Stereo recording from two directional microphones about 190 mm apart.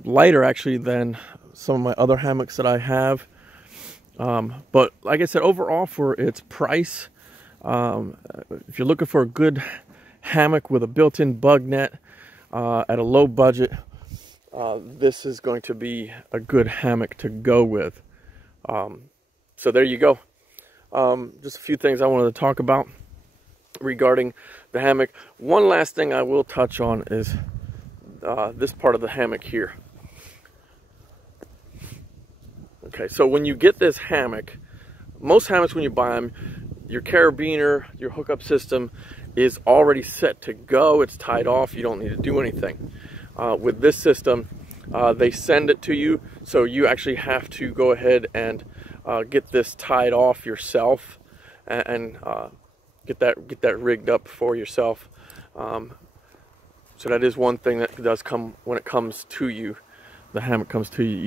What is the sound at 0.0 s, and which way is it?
Speech, 10° right (ahead or behind).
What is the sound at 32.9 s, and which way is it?
Speech, 10° right (ahead or behind).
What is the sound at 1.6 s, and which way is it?
Speech, 15° right (ahead or behind).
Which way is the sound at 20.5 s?
15° right (ahead or behind).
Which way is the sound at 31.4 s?
10° right (ahead or behind).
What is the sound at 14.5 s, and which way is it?
Speech, 30° right (ahead or behind).